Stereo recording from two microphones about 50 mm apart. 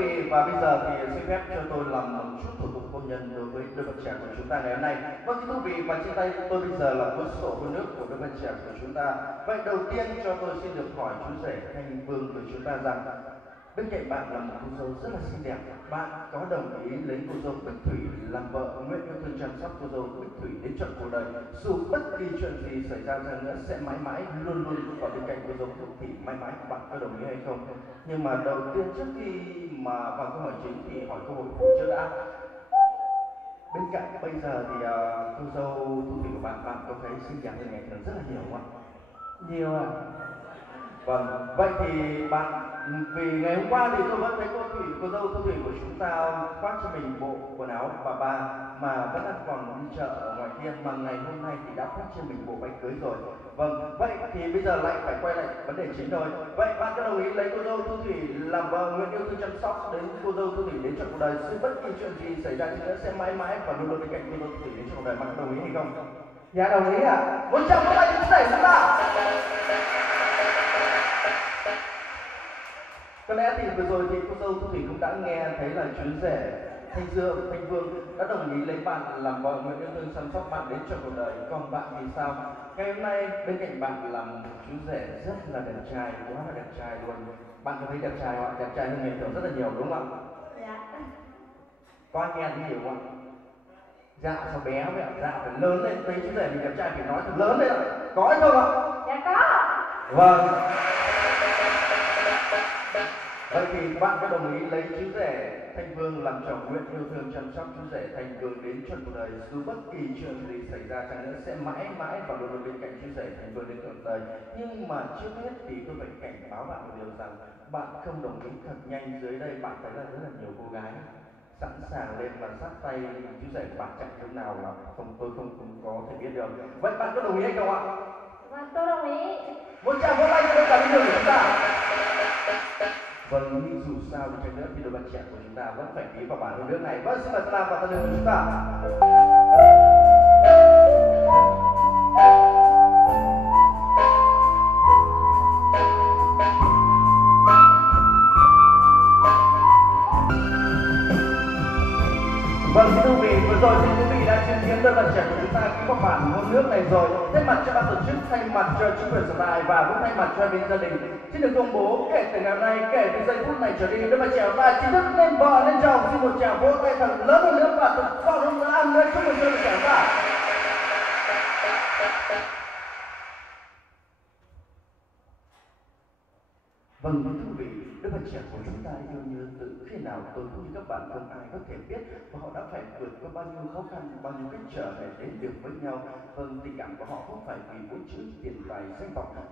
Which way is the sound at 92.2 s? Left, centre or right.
Centre.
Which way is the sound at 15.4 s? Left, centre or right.
Centre.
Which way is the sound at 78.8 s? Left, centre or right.
Centre.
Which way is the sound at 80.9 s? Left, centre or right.
Centre.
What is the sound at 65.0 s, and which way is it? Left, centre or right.
A man's voice, centre.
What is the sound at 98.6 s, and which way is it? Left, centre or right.
Music, centre.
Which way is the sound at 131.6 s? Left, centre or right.
Centre.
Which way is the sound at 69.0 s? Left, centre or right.
Centre.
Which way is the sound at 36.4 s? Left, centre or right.
Centre.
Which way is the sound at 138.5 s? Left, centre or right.
Centre.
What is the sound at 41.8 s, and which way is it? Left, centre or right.
A man's voice, centre.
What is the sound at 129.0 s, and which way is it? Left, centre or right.
A man's voice, centre.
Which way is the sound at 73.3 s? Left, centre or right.
Left.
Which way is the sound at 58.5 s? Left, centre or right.
Centre.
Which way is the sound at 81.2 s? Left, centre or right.
Centre.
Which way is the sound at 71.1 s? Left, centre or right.
Centre.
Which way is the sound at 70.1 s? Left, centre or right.
Centre.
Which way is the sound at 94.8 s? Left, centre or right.
Centre.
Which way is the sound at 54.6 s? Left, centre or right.
Centre.